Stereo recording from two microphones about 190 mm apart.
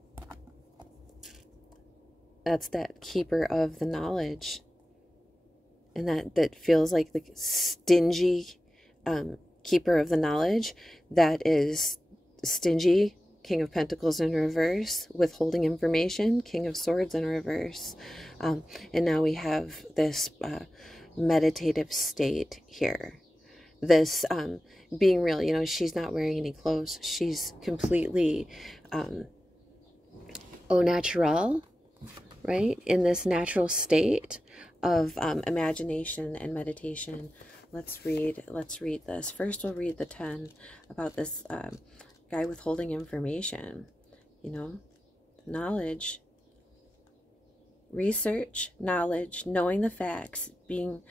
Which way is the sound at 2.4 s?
Centre (ahead or behind).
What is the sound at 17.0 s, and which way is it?
Speech, centre (ahead or behind).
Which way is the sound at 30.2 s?
5° right (ahead or behind).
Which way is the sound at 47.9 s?
5° left (ahead or behind).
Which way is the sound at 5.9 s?
Centre (ahead or behind).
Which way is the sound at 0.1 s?
20° right (ahead or behind).